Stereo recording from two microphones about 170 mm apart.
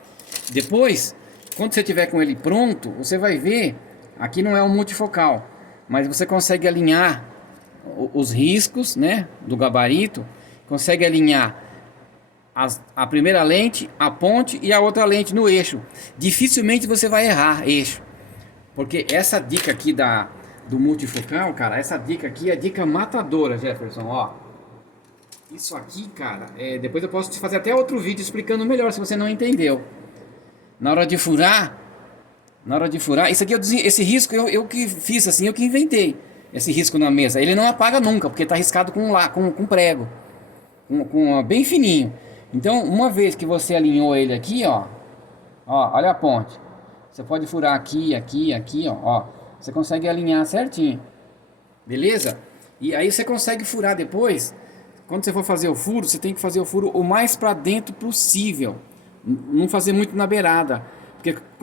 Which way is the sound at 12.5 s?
55° left (ahead or behind).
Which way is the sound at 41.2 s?
50° left (ahead or behind).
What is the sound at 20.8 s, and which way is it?
Speech, 60° left (ahead or behind).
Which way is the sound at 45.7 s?
35° left (ahead or behind).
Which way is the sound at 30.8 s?
55° left (ahead or behind).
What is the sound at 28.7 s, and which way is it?
Speech, 50° left (ahead or behind).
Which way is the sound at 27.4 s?
40° left (ahead or behind).